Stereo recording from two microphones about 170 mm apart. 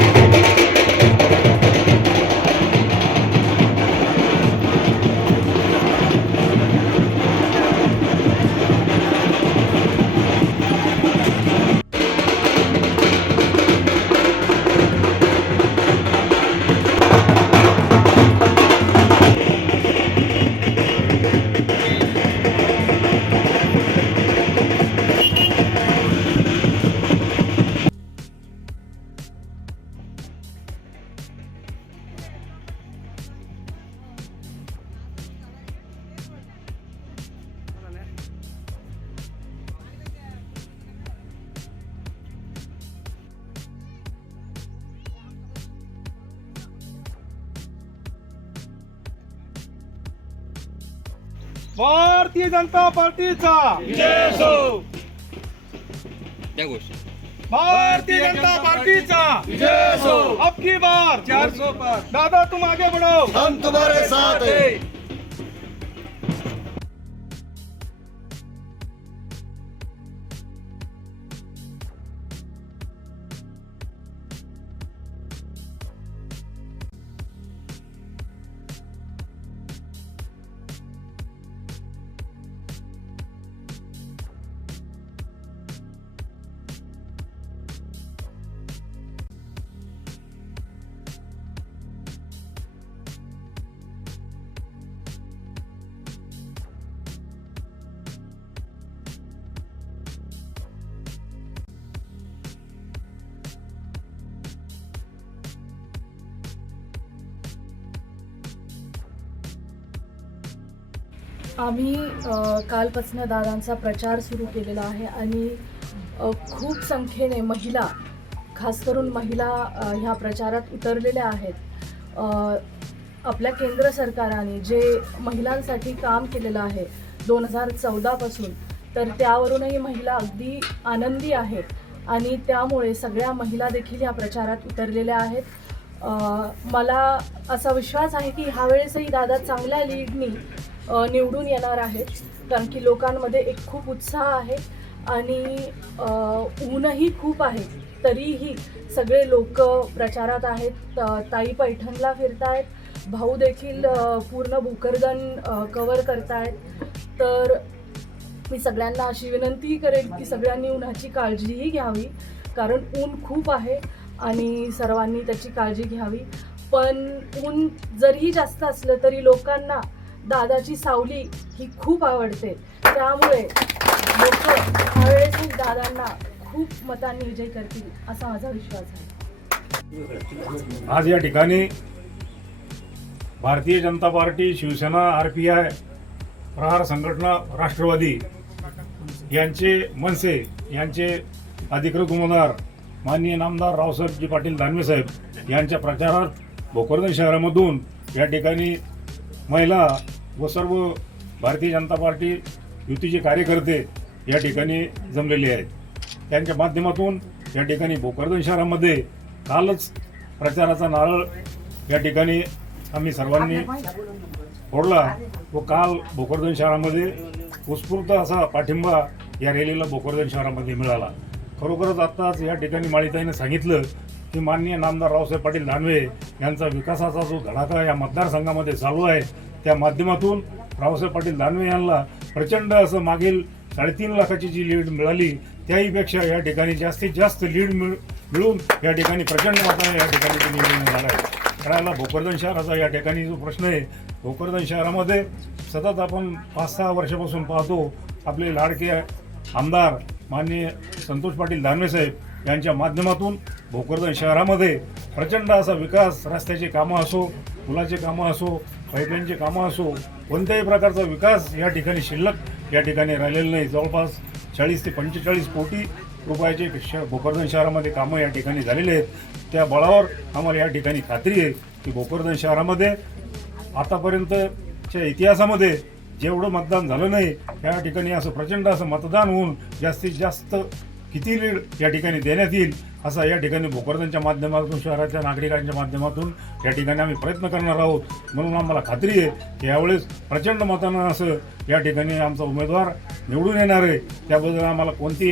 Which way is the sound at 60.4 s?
75° right (ahead or behind).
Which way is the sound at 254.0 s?
40° right (ahead or behind).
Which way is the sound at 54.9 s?
Centre (ahead or behind).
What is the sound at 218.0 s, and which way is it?
Speech, 40° right (ahead or behind).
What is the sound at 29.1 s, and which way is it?
Music, centre (ahead or behind).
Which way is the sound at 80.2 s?
Centre (ahead or behind).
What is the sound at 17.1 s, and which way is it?
Music, centre (ahead or behind).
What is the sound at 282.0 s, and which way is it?
Speech, 40° right (ahead or behind).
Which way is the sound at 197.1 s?
35° right (ahead or behind).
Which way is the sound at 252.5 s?
40° right (ahead or behind).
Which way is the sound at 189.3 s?
40° right (ahead or behind).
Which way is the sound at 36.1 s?
Centre (ahead or behind).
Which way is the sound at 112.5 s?
20° right (ahead or behind).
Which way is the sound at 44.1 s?
Centre (ahead or behind).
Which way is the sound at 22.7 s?
20° left (ahead or behind).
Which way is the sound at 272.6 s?
35° right (ahead or behind).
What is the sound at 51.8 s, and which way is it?
Speech, 75° right (ahead or behind).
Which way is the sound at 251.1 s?
35° right (ahead or behind).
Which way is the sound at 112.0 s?
15° right (ahead or behind).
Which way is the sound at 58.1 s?
90° right.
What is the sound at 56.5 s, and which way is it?
Speech, 70° right (ahead or behind).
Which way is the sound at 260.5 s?
40° right (ahead or behind).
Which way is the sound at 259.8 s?
25° right (ahead or behind).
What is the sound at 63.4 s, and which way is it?
Speech, 50° right (ahead or behind).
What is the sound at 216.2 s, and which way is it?
Speech, 30° right (ahead or behind).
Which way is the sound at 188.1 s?
Centre (ahead or behind).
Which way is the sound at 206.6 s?
35° right (ahead or behind).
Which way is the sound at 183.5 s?
35° right (ahead or behind).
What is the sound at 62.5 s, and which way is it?
Speech, 60° right (ahead or behind).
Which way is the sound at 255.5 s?
40° right (ahead or behind).